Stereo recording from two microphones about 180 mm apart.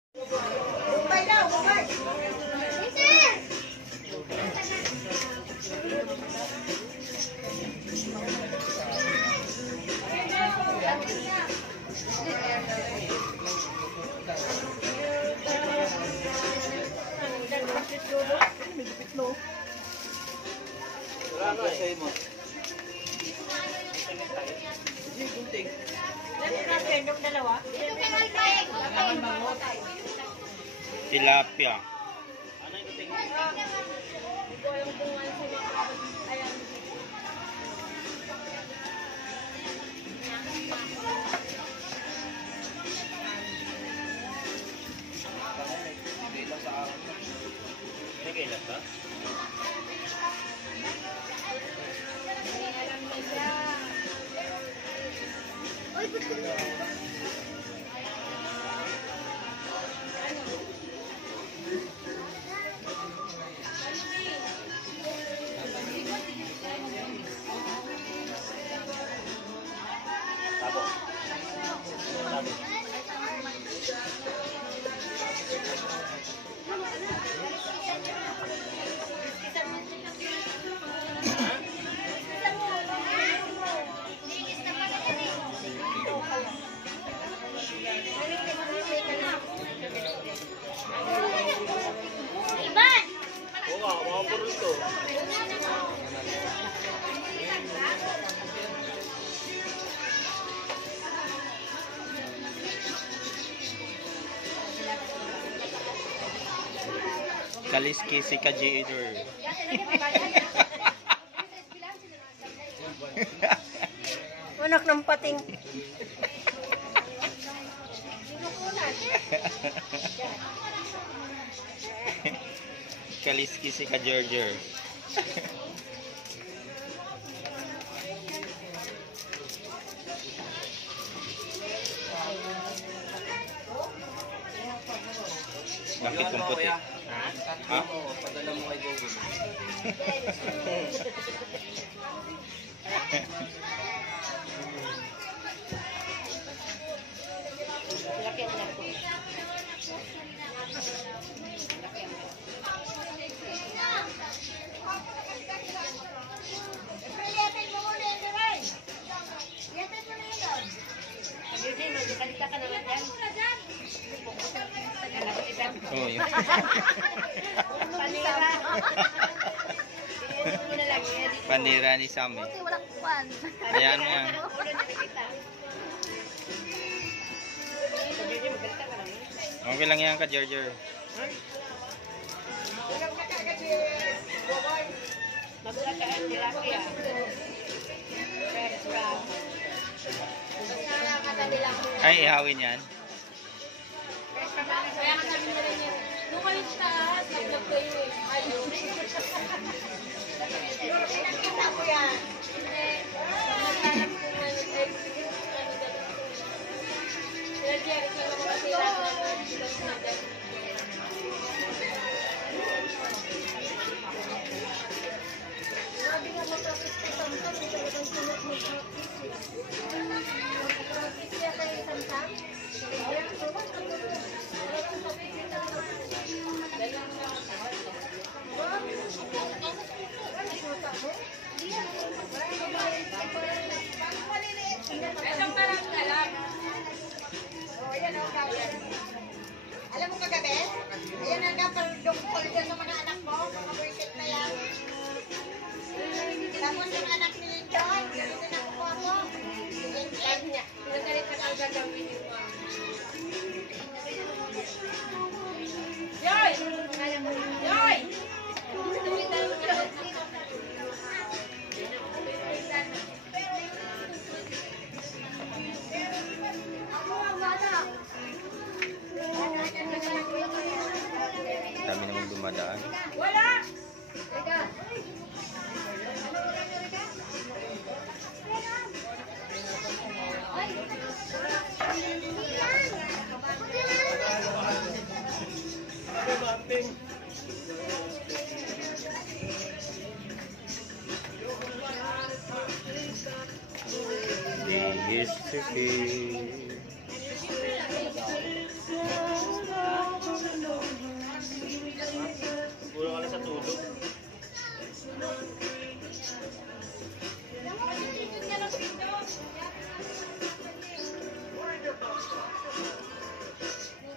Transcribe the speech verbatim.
Tilapia. Kaliskisi ka J-Eater. Anak ng pating. Kaliskisi ka Gerger. Bakit kung puti? Ha? Padala mo kay Google. Laki na ako. Liatin mo na yun. Liatin mo, kalita ka naman yan. Oh, yun. Panira. Panira ni Sam eh. Walang kuwan. Ayan mo yan. Okay lang yan ka, Gerger. Maglakaan nila kaya. Ay, ihawin yan. Kaya ka namin na rin yun. Nung kalit taas, nag-vlog ko yun. Ayun. Nakita ko yan. Hindi. Nakatalap ko nga yun. Sila Jerry ko yung mga sila na nag-vlog natin. Sabi nga mag-practice kay Samsung, ito itong sunod mag-practice. Mag-practice niya kay Samsung. Alam mo kagabi? Ayan na nga, pag-dungkol dyan sa mga anak mo, mga bullshit na yan. Tapos yung anak ni John, ganun na nakuha mo. Yan niya. Nagalit na ang gagawin yung mga. Yoy! Yoy! Dami naman dumadaan. Wala! Teka! Yes, okay. Puro ka na sa tulog.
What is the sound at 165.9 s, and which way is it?
Chatter, 30° right (ahead or behind).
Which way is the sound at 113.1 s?
25° right (ahead or behind).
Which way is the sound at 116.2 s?
30° right (ahead or behind).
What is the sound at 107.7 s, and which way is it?
Speech, 25° right (ahead or behind).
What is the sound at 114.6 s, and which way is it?
Speech, 10° left (ahead or behind).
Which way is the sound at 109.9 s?
30° right (ahead or behind).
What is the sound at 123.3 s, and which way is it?
Speech, 35° right (ahead or behind).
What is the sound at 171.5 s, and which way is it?
Speech, 30° right (ahead or behind).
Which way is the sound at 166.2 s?
15° right (ahead or behind).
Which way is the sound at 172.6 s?
15° right (ahead or behind).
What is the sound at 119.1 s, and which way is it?
Speech, 30° right (ahead or behind).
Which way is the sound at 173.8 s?
35° right (ahead or behind).